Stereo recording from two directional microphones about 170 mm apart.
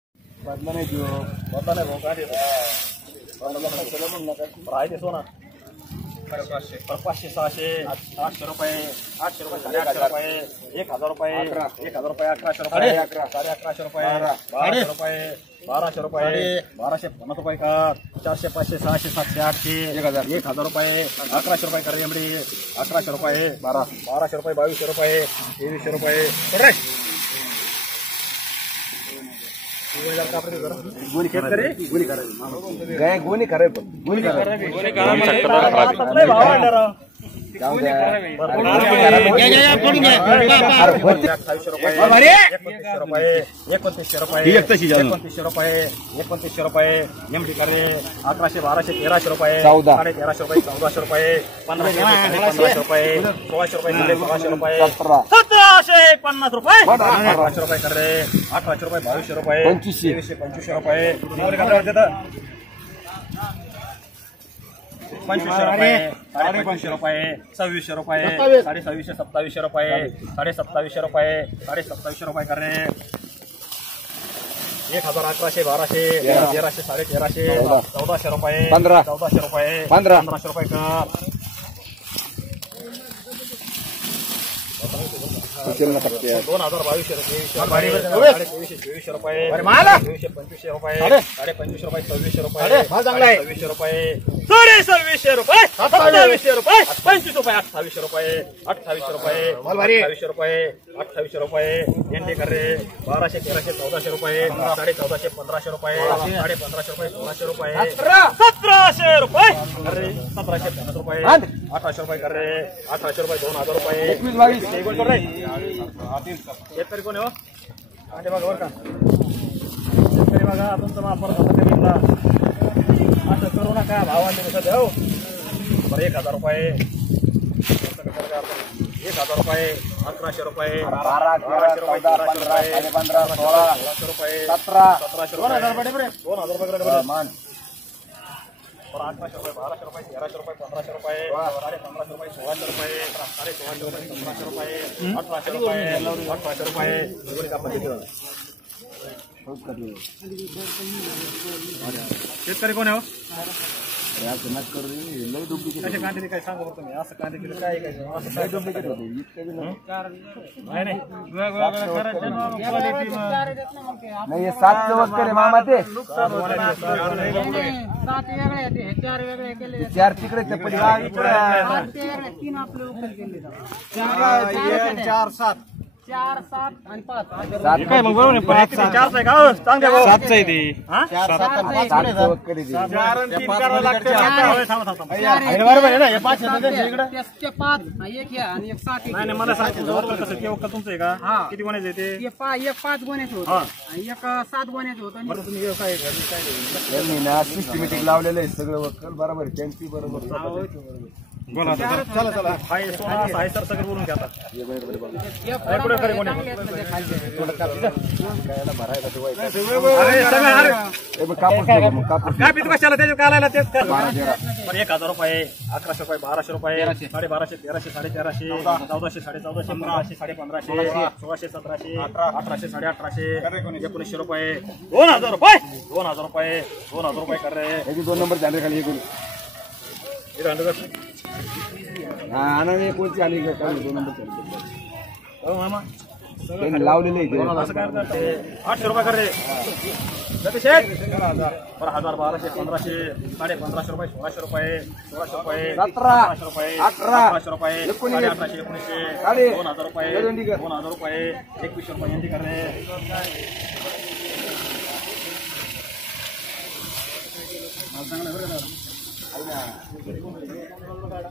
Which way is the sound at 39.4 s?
65° left (ahead or behind).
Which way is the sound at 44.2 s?
15° left (ahead or behind).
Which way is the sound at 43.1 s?
25° left (ahead or behind).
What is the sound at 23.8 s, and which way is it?
Speech, 15° left (ahead or behind).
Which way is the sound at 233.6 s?
25° right (ahead or behind).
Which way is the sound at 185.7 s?
10° right (ahead or behind).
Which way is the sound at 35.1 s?
Centre (ahead or behind).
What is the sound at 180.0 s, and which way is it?
Speech, 65° left (ahead or behind).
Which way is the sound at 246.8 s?
15° right (ahead or behind).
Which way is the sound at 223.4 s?
30° left (ahead or behind).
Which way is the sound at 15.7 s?
20° left (ahead or behind).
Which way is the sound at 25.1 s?
50° left (ahead or behind).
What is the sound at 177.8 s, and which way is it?
Speech, 45° left (ahead or behind).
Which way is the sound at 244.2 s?
10° right (ahead or behind).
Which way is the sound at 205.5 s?
Centre (ahead or behind).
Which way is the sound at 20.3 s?
25° left (ahead or behind).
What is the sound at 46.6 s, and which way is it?
Speech, 35° left (ahead or behind).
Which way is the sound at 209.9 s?
Centre (ahead or behind).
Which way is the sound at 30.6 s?
15° left (ahead or behind).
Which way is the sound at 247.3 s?
5° right (ahead or behind).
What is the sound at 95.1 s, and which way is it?
A man's voice, 5° left (ahead or behind).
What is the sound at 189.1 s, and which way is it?
A man's voice, 5° right (ahead or behind).